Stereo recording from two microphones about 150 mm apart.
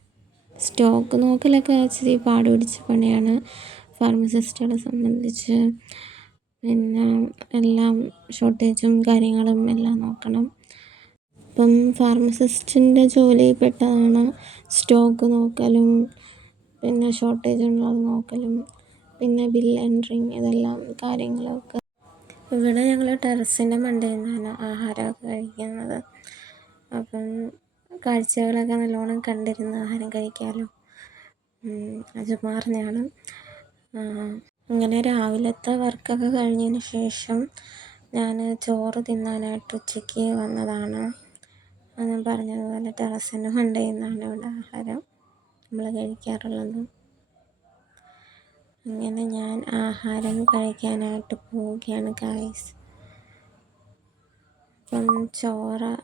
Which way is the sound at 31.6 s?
20° right (ahead or behind).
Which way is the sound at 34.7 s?
45° right (ahead or behind).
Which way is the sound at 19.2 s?
40° right (ahead or behind).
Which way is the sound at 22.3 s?
25° right (ahead or behind).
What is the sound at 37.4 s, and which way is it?
Speech, 30° right (ahead or behind).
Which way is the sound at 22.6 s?
45° right (ahead or behind).